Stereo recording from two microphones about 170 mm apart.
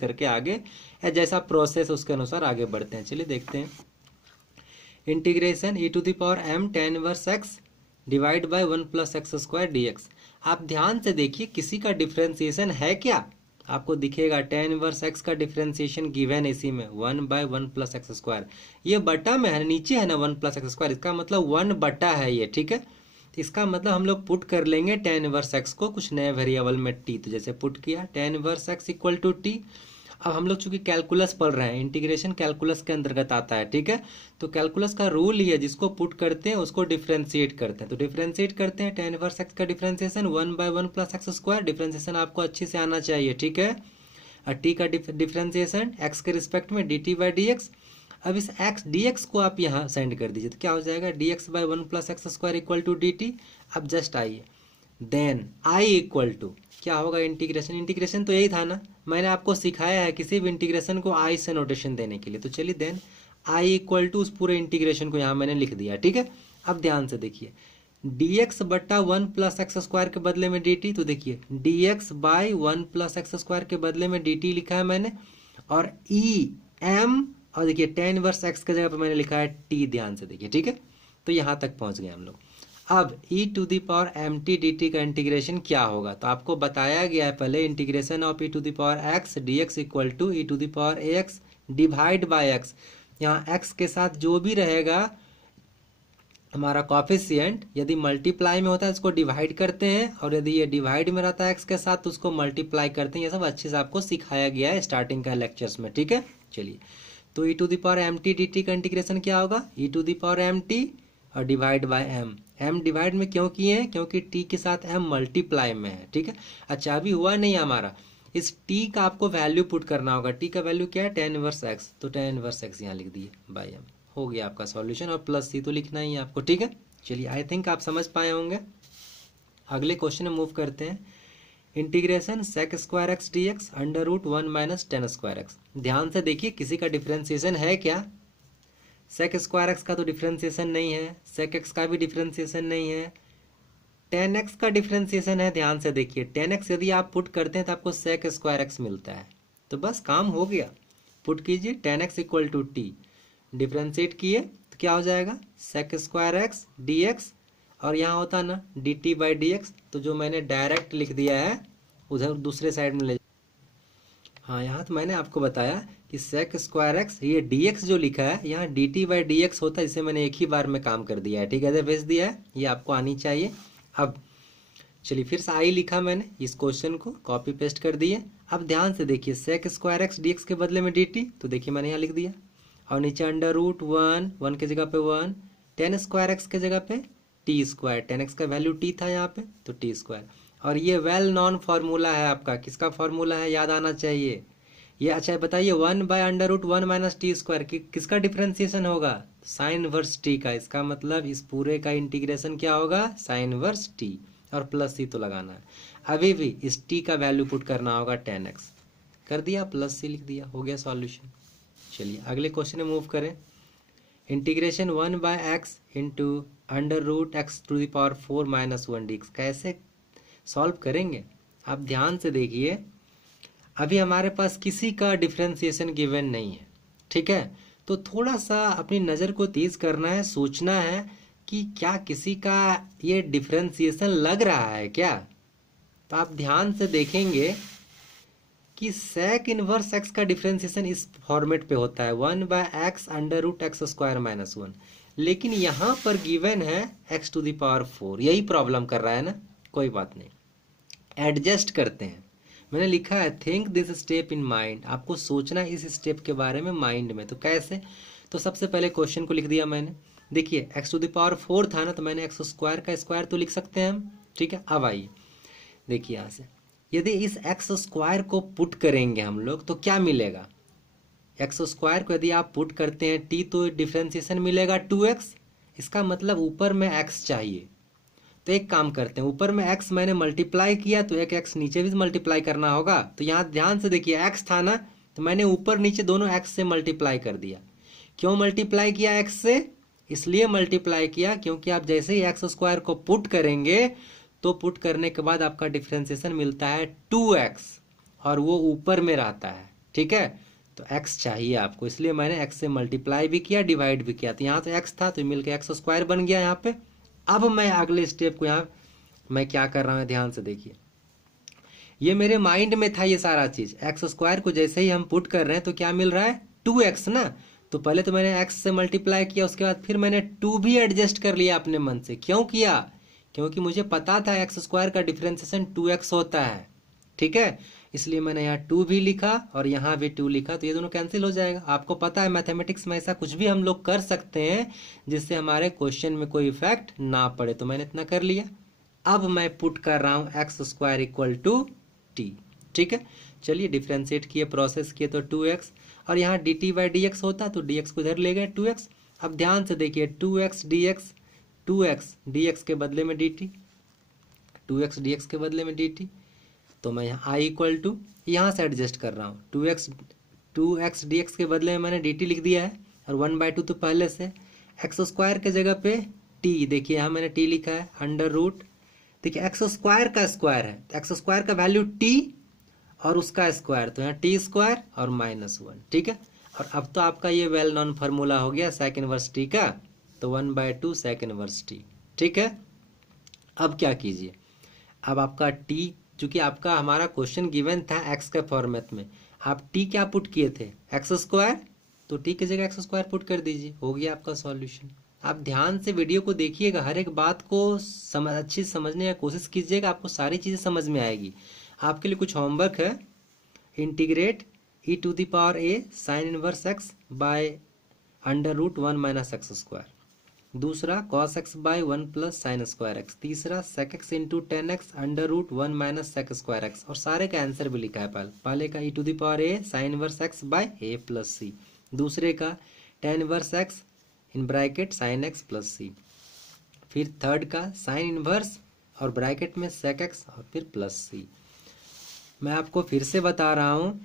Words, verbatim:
करके आगे, या जैसा प्रोसेस उसके अनुसार आगे बढ़ते हैं। चलिए देखते हैं। Integration E to the power M tan inverse x divide by one plus x square D x. आप ध्यान से देखिए किसी का डिफ्रेंसिएशन है क्या, आपको दिखेगा टेन इनवर्स एक्स का डिफ्रेंसिएशन गिवन है इसी में one by one plus x square. ये बटा में है, नीचे है ना वन प्लस एक्स स्क्वायर, इसका मतलब वन बटा है ये, ठीक है। इसका मतलब हम लोग पुट कर लेंगे टेन इनवर्स एक्स को कुछ नए वेरिएबल में टी, तो जैसे पुट किया tan inverse x equal to T. अब हम लोग चूंकि कैलकुलस पढ़ रहे हैं, इंटीग्रेशन कैलकुलस के अंतर्गत आता है, ठीक है। तो कैलकुलस का रूल ही है, जिसको पुट करते हैं उसको डिफ्रेंशिएट करते हैं। तो डिफ्रेंशिएट करते हैं, टेन इनवर्स एक्स का differentiation one by one plus x square, differentiation आपको अच्छे से आना चाहिए, ठीक है। और टी का डिफ्रेंशिएशन एक्स के रिस्पेक्ट में D T by D x. अब इस एक्स डी एक्स को आप यहाँ सेंड कर दीजिए, तो क्या हो जाएगा D x by one plus x square equal to D T. अब जस्ट आइए, देन आई इक्वल टू क्या होगा इंटीग्रेशन, इंटीग्रेशन तो यही था ना, मैंने आपको सिखाया है किसी भी इंटीग्रेशन को आई से नोटेशन देने के लिए। तो चलिए देन आई इक्वल टू उस पूरे इंटीग्रेशन को यहाँ मैंने लिख दिया, ठीक है। अब ध्यान से देखिए, डी एक्स बट्टा वन प्लस एक्स स्क्वायर के बदले में डी टी, तो देखिए D x by one plus x square के बदले में डी टी लिखा है मैंने, और ई एम, और देखिए टेन इनवर्स एक्स की जगह पर मैंने लिखा है टी, ध्यान से देखिए, ठीक है। तो यहाँ तक पहुँच गए हम लोग। अब e to the power M T D T का इंटीग्रेशन क्या होगा, तो आपको बताया गया है पहले, integration of e to the power x D x equal to E to the power x divide by x। यहाँ x के साथ जो भी रहेगा हमारा कॉफिशिएंट, यदि मल्टीप्लाई में होता है इसको डिवाइड करते हैं, और यदि ये डिवाइड में रहता है x के साथ तो उसको मल्टीप्लाई करते हैं। ये सब अच्छे से आपको सिखाया गया है स्टार्टिंग का लेक्चर्स में, ठीक है। चलिए, तो e to the power M T D T का इंटीग्रेशन क्या होगा, e to the power M T और divide by m। m divide में क्यों किए हैं, क्योंकि t के साथ m मल्टीप्लाई में है, ठीक है। अच्छा, अभी हुआ नहीं हमारा, इस t का आपको वैल्यू पुट करना होगा। t का वैल्यू क्या है, टेन इनवर्स x, तो टेन इनवर्स x यहाँ लिख दिए बाय m, हो गया आपका सॉल्यूशन। और प्लस c तो लिखना ही है आपको, ठीक है। चलिए, आई थिंक आप समझ पाए होंगे। अगले क्वेश्चन में मूव करते हैं। Integration sec square x D x under root one minus ten square x. ध्यान से देखिए किसी का डिफ्रेंसिएशन है क्या, सेक स्क्वायर एक्स का तो डिफ्रेंसिएशन नहीं है, सेक एक्स का भी डिफ्रेंसिएशन नहीं है, टेन एक्स का डिफ्रेंसिएशन है। ध्यान से देखिए, टेन एक्स यदि आप पुट करते हैं तो आपको सेक स्क्वायर एक्स मिलता है, तो बस काम हो गया। पुट कीजिए ten x equal to T, differentiate किए तो क्या हो जाएगा sec square x D x, और यहाँ होता ना D T by D x, तो जो मैंने डायरेक्ट लिख दिया है उधर दूसरे साइड में ले। हाँ, यहाँ तो मैंने आपको बताया कि सेक स्क्वायर एक्स, ये डी एक्स जो लिखा है यहाँ D T by D x होता है, इसे मैंने एक ही बार में काम कर दिया है, ठीक है, भेज दिया है, ये आपको आनी चाहिए। अब चलिए फिर से आई लिखा मैंने, इस क्वेश्चन को कॉपी पेस्ट कर दिए। अब ध्यान से देखिए, sec square x D x के बदले में डी टी, तो देखिए मैंने यहाँ लिख दिया, और नीचे अंडर रूट वन, वन के जगह पे वन, टेन स्क्वायर एक्स के जगह पे टी स्क्वायर, टेन एक्स का वैल्यू टी था यहाँ पे, तो टी स्क्वायर। और ये वेल नॉन फार्मूला है आपका, किसका फार्मूला है याद आना चाहिए ये। अच्छा बताइए, one by under root one minus T square कि, किसका डिफ्रेंसिएशन होगा, साइन इनवर्स टी का। इसका मतलब इस पूरे का इंटीग्रेशन क्या होगा, साइन इनवर्स टी, और प्लस सी तो लगाना है। अभी भी इस टी का वैल्यू पुट करना होगा टेन एक्स, कर दिया, प्लस सी लिख दिया, हो गया सॉल्यूशन। चलिए अगले क्वेश्चन में मूव करें। Integration one by x into under root x to the power four minus one D x कैसे सॉल्व करेंगे, आप ध्यान से देखिए। अभी हमारे पास किसी का डिफ्रेंसिएशन गिवन नहीं है, ठीक है, तो थोड़ा सा अपनी नज़र को तेज करना है, सोचना है कि क्या किसी का ये डिफ्रेंसिएशन लग रहा है क्या, तो आप ध्यान से देखेंगे कि सेक इनवर्स एक्स का डिफ्रेंसिएशन इस फॉर्मेट पे होता है one by x under root x square minus one, लेकिन यहाँ पर गिवन है x to the power four. यही प्रॉब्लम कर रहा है ना, कोई बात नहीं, एडजस्ट करते हैं। मैंने लिखा है think this step in mind, आपको सोचना इस स्टेप के बारे में माइंड में। तो कैसे? तो सबसे पहले क्वेश्चन को लिख दिया मैंने। देखिए x to the power four था ना, तो मैंने एक्स स्क्वायर का स्क्वायर तो लिख सकते हैं हम, ठीक है। अब आइए देखिए यहाँ से, यदि इस एक्स स्क्वायर को पुट करेंगे हम लोग तो क्या मिलेगा? एक्स स्क्वायर को यदि आप पुट करते हैं टी तो डिफ्रेंसिएशन मिलेगा टू एक्स। इसका मतलब ऊपर में एक्स चाहिए, तो एक काम करते हैं, ऊपर में एक्स मैंने मल्टीप्लाई किया तो एक एक्स नीचे भी मल्टीप्लाई करना होगा। तो यहाँ ध्यान से देखिए एक्स था ना, तो मैंने ऊपर नीचे दोनों एक्स से मल्टीप्लाई कर दिया। क्यों मल्टीप्लाई किया एक्स से? इसलिए मल्टीप्लाई किया क्योंकि आप जैसे ही एक्स स्क्वायर को पुट करेंगे तो पुट करने के बाद आपका डिफ्रेंसिएशन मिलता है टू एक्स और वो ऊपर में रहता है, ठीक है। तो x चाहिए आपको, इसलिए मैंने x से मल्टीप्लाई भी किया, डिवाइड भी किया। तो यहाँ तो x था तो मिलकर एक्स स्क्वायर बन गया यहाँ पे। अब मैं अगले स्टेप को यहाँ मैं क्या कर रहा हूँ, ध्यान से देखिए। ये मेरे माइंड में था ये सारा चीज। एक्स स्क्वायर को जैसे ही हम पुट कर रहे हैं तो क्या मिल रहा है? टू एक्स ना। तो पहले तो मैंने x से मल्टीप्लाई किया, उसके बाद फिर मैंने टू भी एडजस्ट कर लिया अपने मन से। क्यों किया? क्योंकि मुझे पता था एक्स स्क्वायर का डिफरेंशिएशन टू एक्स होता है, ठीक है। इसलिए मैंने यहाँ टू भी लिखा और यहाँ भी टू लिखा, तो ये दोनों कैंसिल हो जाएगा। आपको पता है मैथमेटिक्स में ऐसा कुछ भी हम लोग कर सकते हैं जिससे हमारे क्वेश्चन में कोई इफेक्ट ना पड़े, तो मैंने इतना कर लिया। अब मैं पुट कर रहा हूँ x square equal to T, ठीक है। चलिए डिफ्रेंशिएट किए, प्रोसेस किए तो टू एक्स, और यहाँ D T by D x होता तो डी एक्स को इधर ले गए टू एक्स। अब ध्यान से देखिए to x D x, to x D x के बदले में D T, to x D x के बदले में डी टी। तो मैं यहाँ आई इक्वल टू यहाँ से एडजस्ट कर रहा हूँ, to x to x D x के बदले में मैंने डी टी लिख दिया है, और वन बाई टू तो पहले से। एक्स स्क्वायर के जगह पे टी, देखिए यहाँ मैंने टी लिखा है, अंडर रूट, देखिए एक्स स्क्वायर का स्क्वायर है, एक्स स्क्वायर का वैल्यू टी और उसका स्क्वायर, तो यहाँ टी स्क्वायर और माइनस वन, ठीक है। और अब तो आपका ये वेल नोन फार्मूला हो गया सेक इनवर्स टी का, तो one by two sec inverse T, ठीक है। अब क्या कीजिए, अब आपका टी, चूंकि आपका हमारा क्वेश्चन गिवन था एक्स के फॉर्मेट में, आप टी क्या पुट किए थे? एक्स स्क्वायर, तो टी की जगह एक्स स्क्वायर पुट कर दीजिए, हो गया आपका सॉल्यूशन। आप ध्यान से वीडियो को देखिएगा, हर एक बात को समझ अच्छी समझने की कोशिश कीजिएगा, आपको सारी चीज़ें समझ में आएगी। आपके लिए कुछ होमवर्क है, integrate E to the power A sine inverse x by under root one minus x square, दूसरा cos x by one plus sine square x, तीसरा सेक x into ten x under root one minus sec square x, और सारे का answer भी लिखा है। पहले पहले का ई to the power A sine inverse x bye A plus सी, दूसरे का tan inverse x in bracket sine x plus सी, फिर थर्ड का साइन इनवर्स और ब्रैकेट में सेक एक्स और फिर प्लस सी। मैं आपको फिर से बता रहा हूँ,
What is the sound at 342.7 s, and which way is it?
Speech, 45° right (ahead or behind).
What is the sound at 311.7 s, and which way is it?
Speech, 50° right (ahead or behind).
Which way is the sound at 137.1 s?
40° right (ahead or behind).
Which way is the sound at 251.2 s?
45° right (ahead or behind).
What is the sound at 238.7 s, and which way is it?
A woman's voice, 45° right (ahead or behind).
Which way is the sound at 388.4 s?
45° right (ahead or behind).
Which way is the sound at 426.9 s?
45° right (ahead or behind).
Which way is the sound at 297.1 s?
45° right (ahead or behind).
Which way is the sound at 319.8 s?
50° right (ahead or behind).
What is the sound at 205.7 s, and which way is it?
Speech, 45° right (ahead or behind).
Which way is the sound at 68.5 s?
45° right (ahead or behind).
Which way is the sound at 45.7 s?
45° right (ahead or behind).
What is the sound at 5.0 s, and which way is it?
Speech, 45° right (ahead or behind).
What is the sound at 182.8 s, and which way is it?
Speech, 45° right (ahead or behind).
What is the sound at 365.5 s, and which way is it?
Speech, 50° right (ahead or behind).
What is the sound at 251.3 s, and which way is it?
Speech, 45° right (ahead or behind).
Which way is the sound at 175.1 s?
45° right (ahead or behind).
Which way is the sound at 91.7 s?
45° right (ahead or behind).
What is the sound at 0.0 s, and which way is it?
Speech, 45° right (ahead or behind).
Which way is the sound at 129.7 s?
35° right (ahead or behind).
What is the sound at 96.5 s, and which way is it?
Speech, 40° right (ahead or behind).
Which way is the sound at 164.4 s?
40° right (ahead or behind).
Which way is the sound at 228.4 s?
50° right (ahead or behind).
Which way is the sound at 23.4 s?
45° right (ahead or behind).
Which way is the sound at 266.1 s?
45° right (ahead or behind).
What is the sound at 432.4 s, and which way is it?
Speech, 45° right (ahead or behind).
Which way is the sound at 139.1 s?
45° right (ahead or behind).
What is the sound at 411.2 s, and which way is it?
Speech, 55° right (ahead or behind).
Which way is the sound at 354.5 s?
40° right (ahead or behind).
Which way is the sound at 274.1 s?
45° right (ahead or behind).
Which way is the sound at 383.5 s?
45° right (ahead or behind).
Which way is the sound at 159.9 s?
40° right (ahead or behind).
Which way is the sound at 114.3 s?
45° right (ahead or behind).